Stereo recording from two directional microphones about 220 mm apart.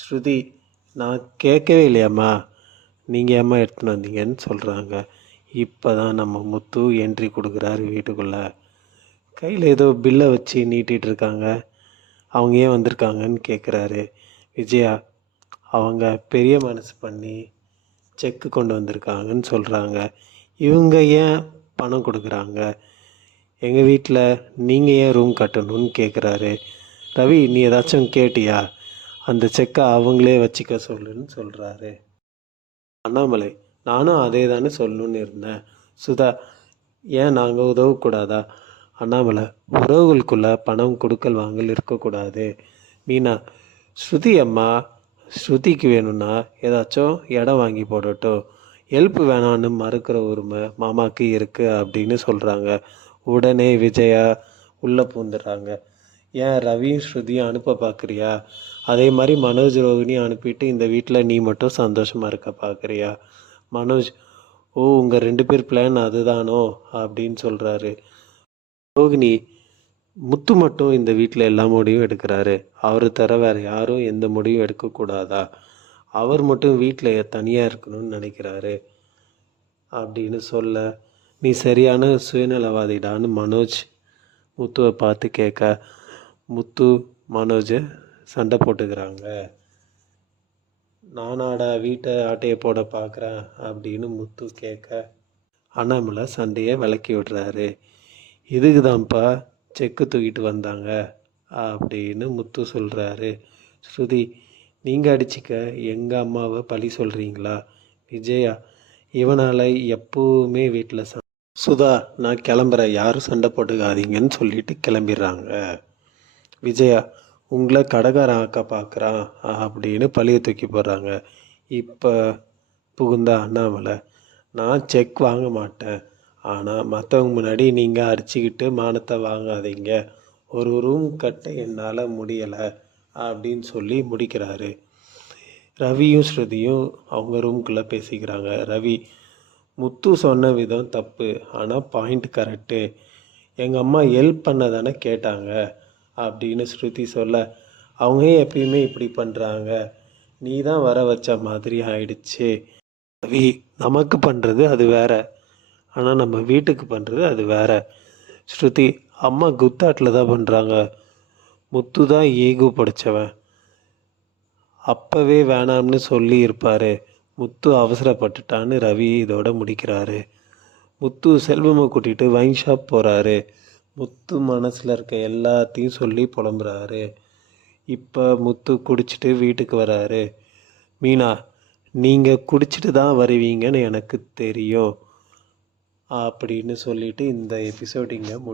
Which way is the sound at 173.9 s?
20° right (ahead or behind).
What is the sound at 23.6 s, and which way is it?
Speech, 50° right (ahead or behind).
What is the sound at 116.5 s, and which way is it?
Speech, 40° right (ahead or behind).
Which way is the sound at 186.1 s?
35° right (ahead or behind).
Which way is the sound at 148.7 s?
30° right (ahead or behind).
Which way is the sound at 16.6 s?
35° right (ahead or behind).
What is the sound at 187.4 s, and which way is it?
Speech, 20° right (ahead or behind).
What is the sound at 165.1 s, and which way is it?
Speech, 45° right (ahead or behind).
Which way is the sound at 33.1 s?
45° right (ahead or behind).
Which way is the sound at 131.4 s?
20° right (ahead or behind).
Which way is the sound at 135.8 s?
45° right (ahead or behind).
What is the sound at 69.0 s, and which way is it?
A man's voice, 45° right (ahead or behind).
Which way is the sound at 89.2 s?
25° right (ahead or behind).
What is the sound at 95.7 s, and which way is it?
Mantra, 45° right (ahead or behind).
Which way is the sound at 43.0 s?
50° right (ahead or behind).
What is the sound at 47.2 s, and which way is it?
A man's voice, 45° right (ahead or behind).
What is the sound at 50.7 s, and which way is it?
A man's voice, 35° right (ahead or behind).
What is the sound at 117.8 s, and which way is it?
Speech, 45° right (ahead or behind).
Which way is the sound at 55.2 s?
25° right (ahead or behind).